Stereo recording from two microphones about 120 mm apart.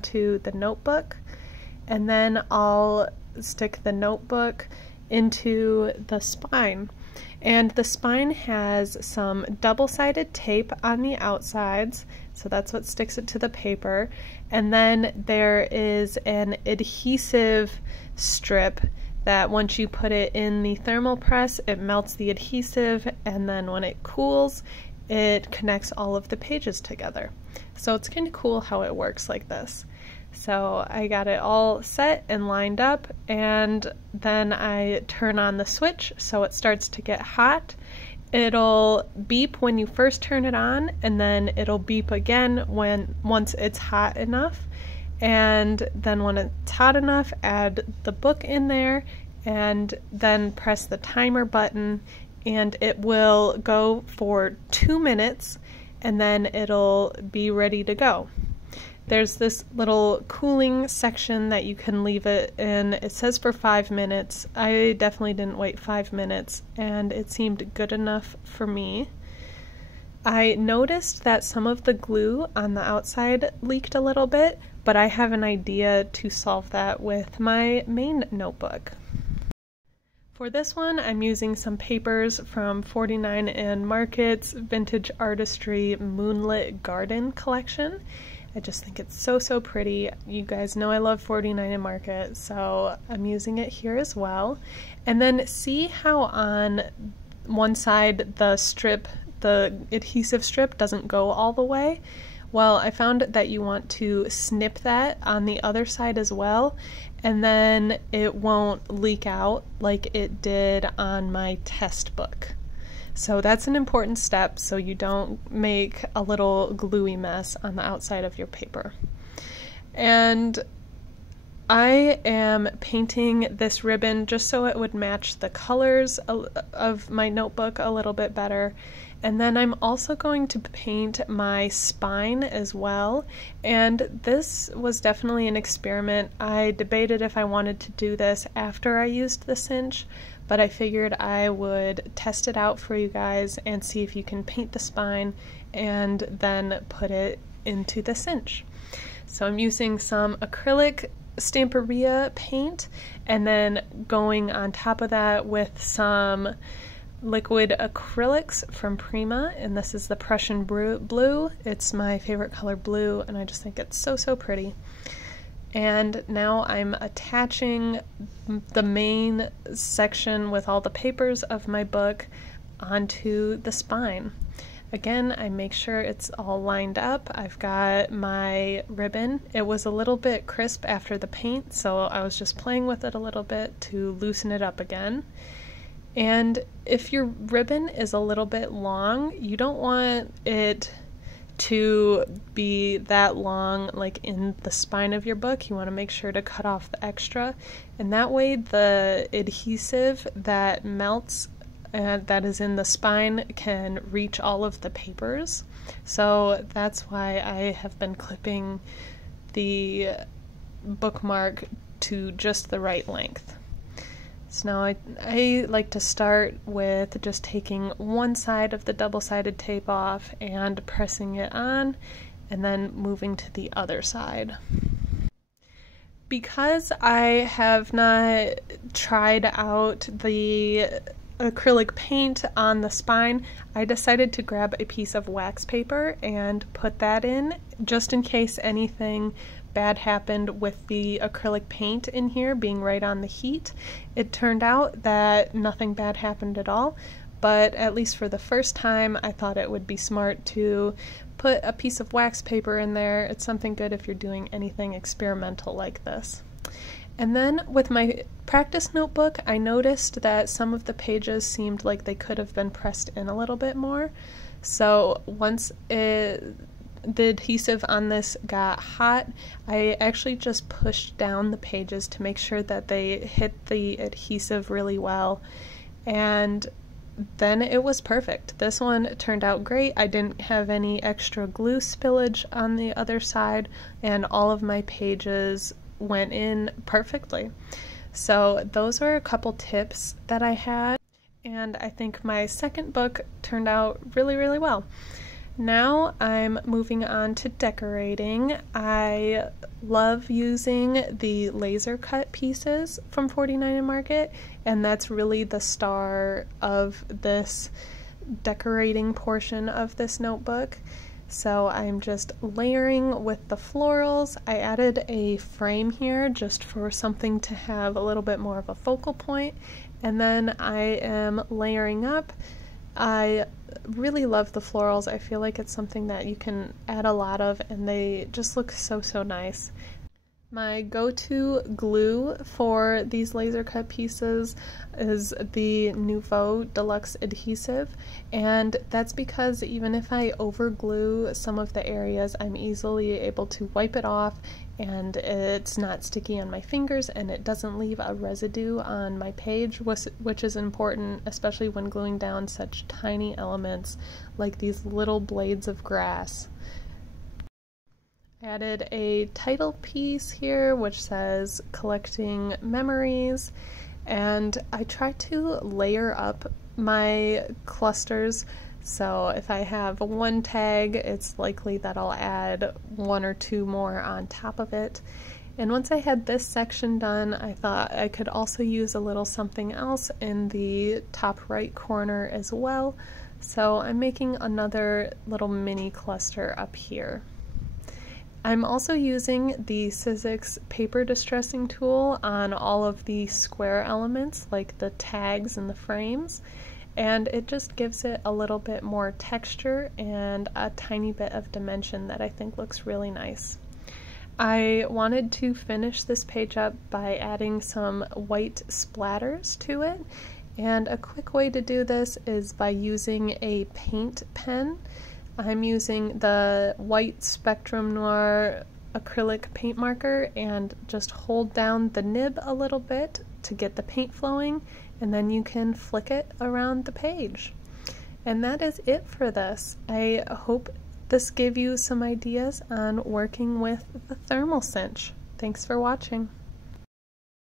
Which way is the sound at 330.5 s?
30° left (ahead or behind).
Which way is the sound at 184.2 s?
20° left (ahead or behind).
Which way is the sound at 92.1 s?
25° left (ahead or behind).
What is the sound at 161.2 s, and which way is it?
A woman's voice, 25° left (ahead or behind).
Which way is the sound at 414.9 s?
25° left (ahead or behind).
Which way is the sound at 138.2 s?
25° left (ahead or behind).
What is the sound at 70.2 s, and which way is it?
A woman's voice, 25° left (ahead or behind).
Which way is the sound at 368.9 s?
20° left (ahead or behind).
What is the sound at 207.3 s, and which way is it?
A woman's voice, 25° left (ahead or behind).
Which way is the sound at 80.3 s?
15° left (ahead or behind).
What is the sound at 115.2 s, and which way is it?
Speech, 20° left (ahead or behind).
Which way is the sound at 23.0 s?
20° left (ahead or behind).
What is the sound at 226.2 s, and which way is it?
A woman's voice, 15° left (ahead or behind).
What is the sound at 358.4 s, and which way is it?
Speech, 30° left (ahead or behind).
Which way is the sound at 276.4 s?
25° left (ahead or behind).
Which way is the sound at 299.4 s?
20° left (ahead or behind).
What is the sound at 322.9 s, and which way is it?
A woman's voice, 25° left (ahead or behind).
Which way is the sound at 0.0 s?
20° left (ahead or behind).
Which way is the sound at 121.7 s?
25° left (ahead or behind).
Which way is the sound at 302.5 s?
35° left (ahead or behind).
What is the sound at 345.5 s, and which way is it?
Speech, 30° left (ahead or behind).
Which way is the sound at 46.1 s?
20° left (ahead or behind).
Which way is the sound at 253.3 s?
30° left (ahead or behind).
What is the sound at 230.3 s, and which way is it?
Speech, 25° left (ahead or behind).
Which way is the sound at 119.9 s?
30° left (ahead or behind).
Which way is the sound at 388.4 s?
20° left (ahead or behind).